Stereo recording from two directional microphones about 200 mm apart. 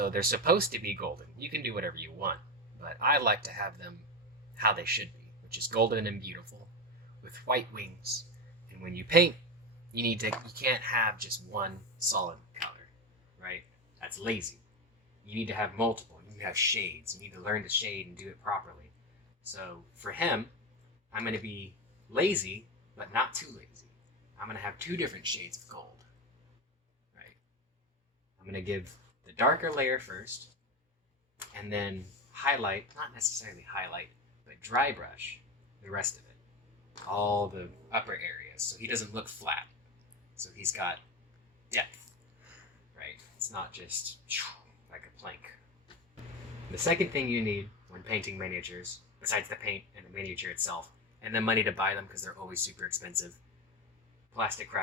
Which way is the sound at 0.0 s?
50° right (ahead or behind).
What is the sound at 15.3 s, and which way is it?
Speech, 10° right (ahead or behind).